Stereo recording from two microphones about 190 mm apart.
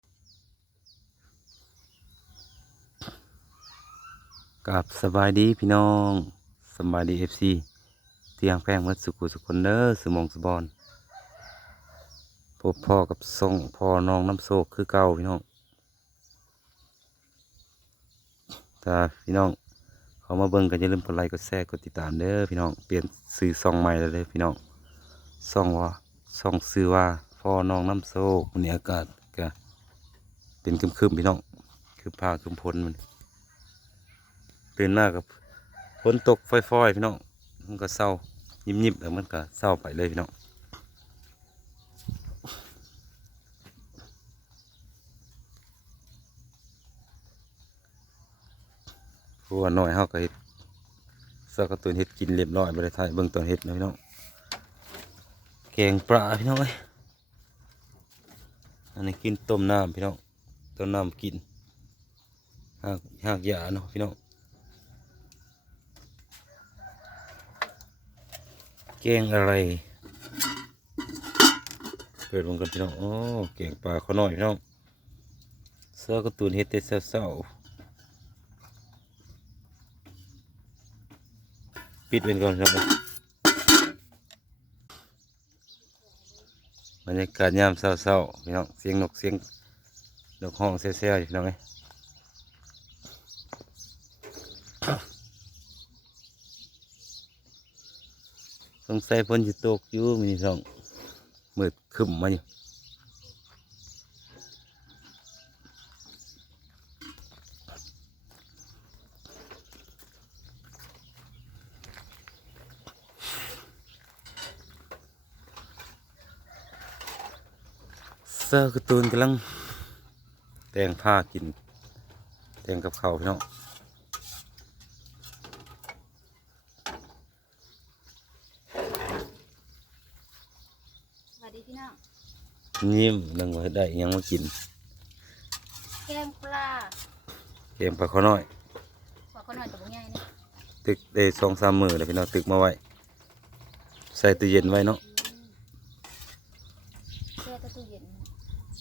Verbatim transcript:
กับสบายดีพี่น้องสบายดีเอฟซีเตียงแป้งมัดสุกุสุคนเด้อสมองสบอนพบพ่อกับส่งพ่อน้องน้ำโศกคือเก่าพี่น้องถ้าพี่น้องเขามาเบิ่งกันอย่าลืมกดไลค์กดแชร์กดติดตามเด้อพี่น้องเปลี่ยนซื้อซองใหม่เลยพี่น้องซองว่าซองซื้อว่าพ่อน้องน้ำโศกวันนี้อากาศก็เป็นครึมๆพี่น้องคือผ้าครึมพ้นมันตื่นหน้ากับฝนตกฟอยๆพี่น้องมันก็เศร้ายิบๆแล้วมันก็เศร้าไปเลยพี่น้องเพราะว่าน้อยเฮาก็เฮ็ดสักกระตุ้นเฮ็ดกินเรียบร้อยบ่ได้ถ่ายเบิ่งตอนเฮ็ดนะพี่น้องแกงปลาพี่น้องเอ้ยอันนี้กินต้มน้ำพี่น้องต้มน้ำกินหากหากยาเนาะพี่น้องแกงอะไรเปิดลงกันพี่น้องโอ้แกงปลาเขาหน่อยพี่น้องเสื้อกระตุ้นเฮ็ดแต่เศร้าๆปิดเป็นก่อนครับบรรยากาศยามเศร้าๆพี่น้องเสียงนกเสียงนกห้องแซ่ๆอยู่พี่น้องเอ้ยสงสัยฝนจะตกอยู่มีสองมืดคึมมาอยู่เสื้อกระตูนกำลังแต่งผ้ากินแต่งกับข้าวพี่น้องนิ่มนั่งไว้ได้ยังมากินแกงปลาแกงปลาข้าวน้อยปลาข้าวน้อยตัวใหญ่เนี่ยตึกได้สองสามมือเลยพี่น้องตึกมาไว้ใส่ตู้เย็นไว้เนาะแช่ตู้เย็น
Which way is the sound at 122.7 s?
20° right (ahead or behind).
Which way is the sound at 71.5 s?
10° left (ahead or behind).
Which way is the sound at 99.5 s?
20° left (ahead or behind).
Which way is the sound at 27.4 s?
10° left (ahead or behind).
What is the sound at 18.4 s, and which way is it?
Speech, 20° right (ahead or behind).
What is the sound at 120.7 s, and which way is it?
Speech, 5° right (ahead or behind).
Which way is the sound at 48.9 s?
20° right (ahead or behind).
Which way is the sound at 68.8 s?
10° right (ahead or behind).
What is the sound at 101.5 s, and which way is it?
Speech, 15° right (ahead or behind).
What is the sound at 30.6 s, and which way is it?
Speech, 20° right (ahead or behind).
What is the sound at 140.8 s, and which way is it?
Speech, 15° right (ahead or behind).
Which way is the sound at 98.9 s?
10° right (ahead or behind).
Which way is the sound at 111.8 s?
10° right (ahead or behind).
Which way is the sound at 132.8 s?
20° right (ahead or behind).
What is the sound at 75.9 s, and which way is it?
Speech, 15° right (ahead or behind).